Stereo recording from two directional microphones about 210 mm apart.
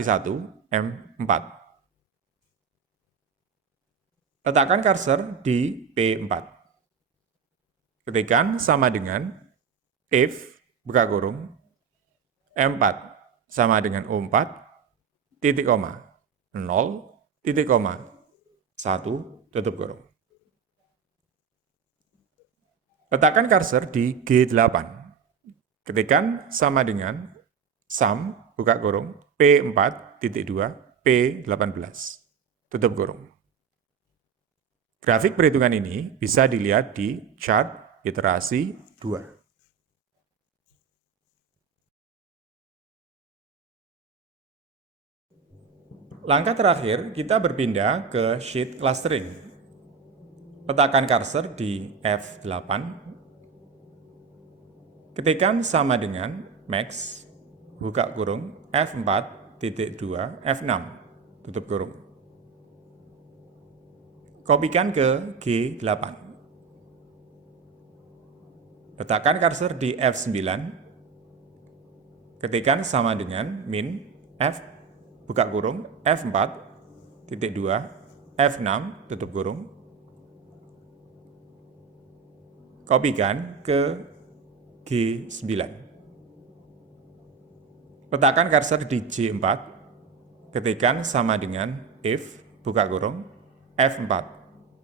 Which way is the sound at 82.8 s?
35° right (ahead or behind).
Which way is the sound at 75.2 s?
35° right (ahead or behind).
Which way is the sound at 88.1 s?
35° right (ahead or behind).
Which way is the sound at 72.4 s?
30° right (ahead or behind).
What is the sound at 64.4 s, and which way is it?
A man's voice, 35° right (ahead or behind).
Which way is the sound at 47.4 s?
30° right (ahead or behind).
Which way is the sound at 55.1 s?
30° right (ahead or behind).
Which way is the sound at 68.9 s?
35° right (ahead or behind).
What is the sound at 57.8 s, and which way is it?
A man's voice, 30° right (ahead or behind).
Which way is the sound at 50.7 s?
30° right (ahead or behind).